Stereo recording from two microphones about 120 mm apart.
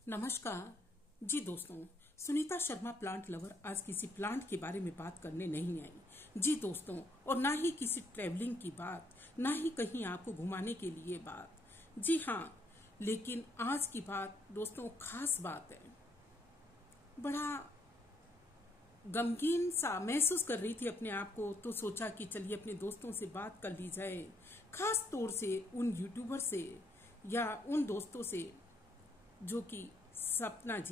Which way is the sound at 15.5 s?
20° left (ahead or behind).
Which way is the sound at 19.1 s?
20° left (ahead or behind).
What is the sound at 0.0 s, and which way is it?
A woman's voice, 20° left (ahead or behind).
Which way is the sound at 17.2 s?
20° left (ahead or behind).